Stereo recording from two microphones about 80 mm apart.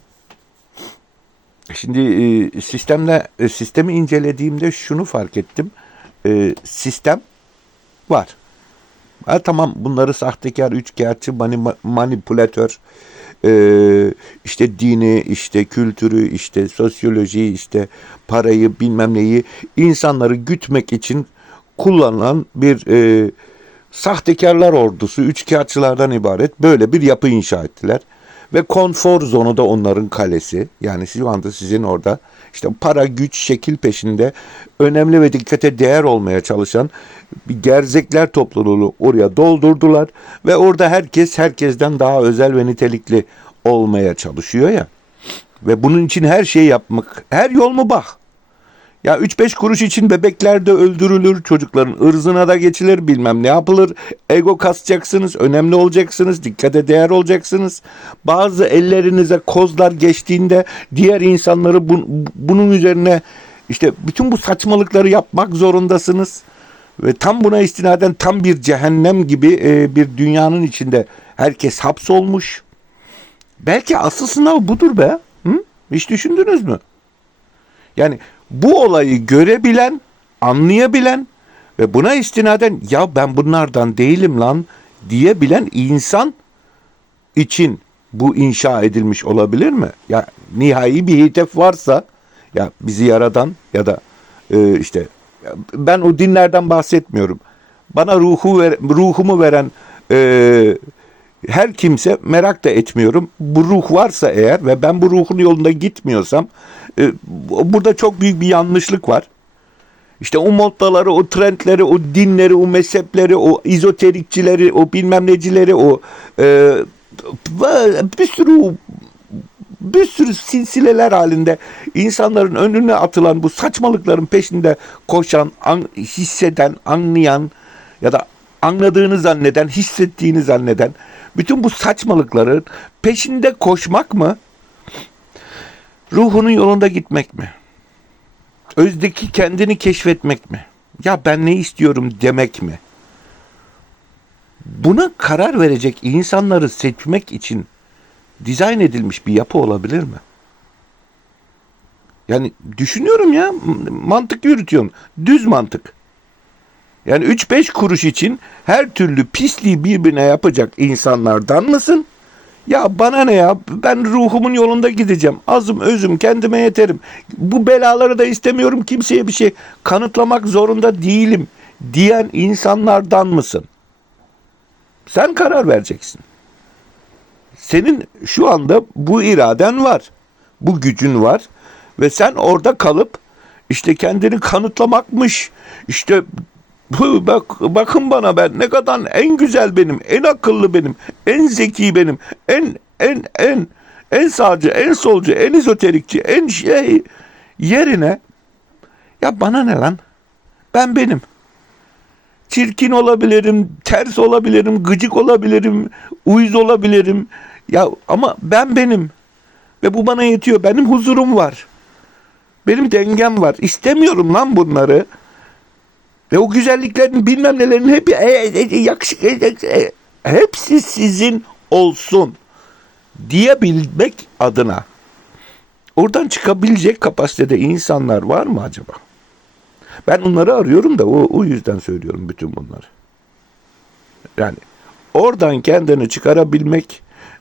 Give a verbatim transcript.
Şimdi e, sistemle e, sistemi incelediğimde şunu fark ettim. E, sistem var. Ha, tamam, bunları sahtekar, üçkağıtçı, mani, manipülatör, e, işte dini, işte kültürü, işte sosyolojiyi, işte parayı, bilmem neyi, insanları gütmek için kullanılan bir e, sahtekarlar ordusu, üçkağıtçılardan ibaret böyle bir yapı inşa ettiler. Ve konfor zonu da onların kalesi. Yani şu anda sizin orada işte para, güç, şekil peşinde önemli ve dikkate değer olmaya çalışan bir gerzekler topluluğunu oraya doldurdular. Ve orada herkes herkesten daha özel ve nitelikli olmaya çalışıyor ya. Ve bunun için her şeyi yapmak, her yol mu bak? Ya üç beş kuruş için bebekler de öldürülür, çocukların ırzına da geçilir, bilmem ne yapılır. Ego kasacaksınız, önemli olacaksınız, dikkate değer olacaksınız. Bazı ellerinize kozlar geçtiğinde diğer insanları bu, bunun üzerine işte bütün bu saçmalıkları yapmak zorundasınız. Ve tam buna istinaden tam bir cehennem gibi e, bir dünyanın içinde herkes hapsolmuş. Belki asıl sınav budur be. Hı? Hiç düşündünüz mü? Yani bu olayı görebilen, anlayabilen ve buna istinaden ya ben bunlardan değilim lan diyebilen insan için bu inşa edilmiş olabilir mi? Ya nihai bir hedef varsa, ya bizi yaradan ya da e, işte ben o dinlerden bahsetmiyorum. Bana ruhu ver, ruhumu veren e, her kimse merak da etmiyorum. Bu ruh varsa eğer ve ben bu ruhun yolunda gitmiyorsam e, burada çok büyük bir yanlışlık var. İşte o moddaları, o trendleri, o dinleri, o mezhepleri, o izoterikçileri, o bilmem necileri, o e, bir sürü bir sürü silsileler halinde insanların önüne atılan bu saçmalıkların peşinde koşan, an, hisseden, anlayan ya da anladığını zanneden, hissettiğini zanneden bütün bu saçmalıkların peşinde koşmak mı? Ruhunun yolunda gitmek mi? Özdeki kendini keşfetmek mi? Ya ben ne istiyorum demek mi? Buna karar verecek insanları seçmek için dizayn edilmiş bir yapı olabilir mi? Yani düşünüyorum ya, mantık yürütüyorum. Düz mantık. Yani üç beş kuruş için her türlü pisliği birbirine yapacak insanlardan mısın? Ya bana ne ya, ben ruhumun yolunda gideceğim. Azım özüm kendime yeterim. Bu belaları da istemiyorum, kimseye bir şey kanıtlamak zorunda değilim diyen insanlardan mısın? Sen karar vereceksin. Senin şu anda bu iraden var. Bu gücün var. Ve sen orada kalıp işte kendini kanıtlamakmış. İşte bak, bakın bana, ben ne kadar en güzel benim, en akıllı benim, en zeki benim, en en en en sağcı, en solcu, en ezoterikçi, en şey yerine ya bana ne lan? Ben benim. Çirkin olabilirim, ters olabilirim, gıcık olabilirim, uyuz olabilirim. Ya ama ben benim. Ve bu bana yetiyor. Benim huzurum var. Benim dengem var. İstemiyorum lan bunları. Ve o güzelliklerin bilmem nelerin hep, e, e, yakışık, e, e, hepsi sizin olsun diyebilmek adına oradan çıkabilecek kapasitede insanlar var mı acaba? Ben onları arıyorum da o, o yüzden söylüyorum bütün bunları. Yani oradan kendini çıkarabilmek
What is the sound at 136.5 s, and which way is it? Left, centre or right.
A man's voice, centre.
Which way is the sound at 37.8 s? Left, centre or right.
Centre.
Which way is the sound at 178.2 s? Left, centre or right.
Centre.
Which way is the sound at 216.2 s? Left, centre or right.
Centre.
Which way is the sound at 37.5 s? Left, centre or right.
Right.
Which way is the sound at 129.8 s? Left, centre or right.
Centre.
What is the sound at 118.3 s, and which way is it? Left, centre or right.
Speech, centre.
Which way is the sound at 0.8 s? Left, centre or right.
Left.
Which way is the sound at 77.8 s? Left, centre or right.
Centre.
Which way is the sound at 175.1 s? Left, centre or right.
Centre.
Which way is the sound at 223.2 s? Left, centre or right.
Centre.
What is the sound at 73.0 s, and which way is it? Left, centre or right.
Sniff, left.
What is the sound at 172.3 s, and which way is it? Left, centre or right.
A man's voice, centre.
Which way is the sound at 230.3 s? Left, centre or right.
Right.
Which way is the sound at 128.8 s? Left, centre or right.
Centre.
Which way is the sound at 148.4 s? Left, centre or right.
Centre.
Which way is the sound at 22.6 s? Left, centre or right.
Centre.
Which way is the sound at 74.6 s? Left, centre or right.
Left.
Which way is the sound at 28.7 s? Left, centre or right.
Left.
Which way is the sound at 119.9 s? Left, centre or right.
Centre.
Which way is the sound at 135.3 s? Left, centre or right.
Centre.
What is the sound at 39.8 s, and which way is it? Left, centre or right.
Speech, right.